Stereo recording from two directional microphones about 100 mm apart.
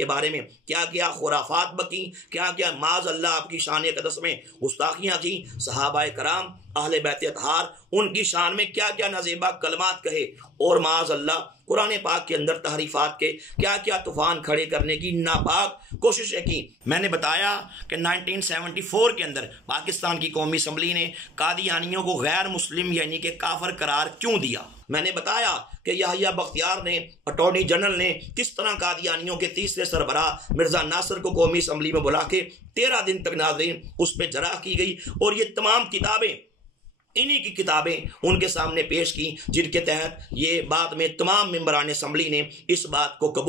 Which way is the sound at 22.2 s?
20° right (ahead or behind).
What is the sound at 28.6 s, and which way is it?
Music, 35° right (ahead or behind).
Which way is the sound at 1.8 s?
15° right (ahead or behind).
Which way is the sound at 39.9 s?
30° right (ahead or behind).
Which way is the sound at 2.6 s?
30° right (ahead or behind).